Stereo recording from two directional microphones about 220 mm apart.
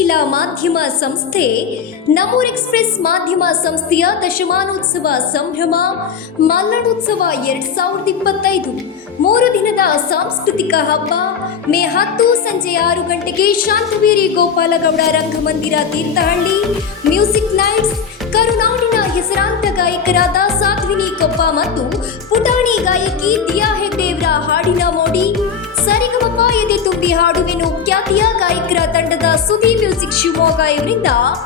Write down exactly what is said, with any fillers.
ಮಾಧ್ಯಮ ಸಂಸ್ಥೆ ನಮೂರ್ ಎಕ್ಸ್‌ಪ್ರೆಸ್ ಮಾಧ್ಯಮ ಸಂಸ್ಥೆಯ ದಶಮಾನೋತ್ಸವ ಸಂಭ್ರಮ ಮಲ್ಲಣೋತ್ಸವ ಎರಡ್ ಸಾವಿರದ ಇಪ್ಪತ್ತೈದು ಮೂರು ದಿನದ ಸಾಂಸ್ಕೃತಿಕ ಹಬ್ಬ ಮೇ ಹತ್ತು ಸಂಜೆ ಆರು ಗಂಟೆಗೆ ಶಾಂತವೀರಿ ಗೋಪಾಲಗೌಡ ರಂಗಮಂದಿರ ತೀರ್ಥಹಳ್ಳಿ. ಮ್ಯೂಸಿಕ್ ನೈಟ್ಸ್ ಕರುನಾಡಿನ ಹೆಸರಾಂತ ಗಾಯಕರಾದ ಸಾಧ್ವಿನಿ ಕೊಪ್ಪ ಮತ್ತು ಪುಟಾಣಿ ಗಾಯಕಿ ದಿಯಾ ಹೆಗ್ಡೇವ್ರ ಹಾಡಿನ ಮೋಡಿ. ಸರಿಗಮಪ ಎದೆ ತುಂಬಿ ಹಾಡುವೆನು ಖ್ಯಾತಿಯ ಗಾಯಕರ ತಂಡದ ಸುಧಿ ಮ್ಯೂಸಿಕ್ ಶಿವಮೊಗ್ಗ ಇವರಿಂದ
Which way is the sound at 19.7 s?
45° left (ahead or behind).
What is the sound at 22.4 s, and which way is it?
Music, 35° left (ahead or behind).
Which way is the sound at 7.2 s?
45° left (ahead or behind).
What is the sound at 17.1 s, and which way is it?
Music, 45° left (ahead or behind).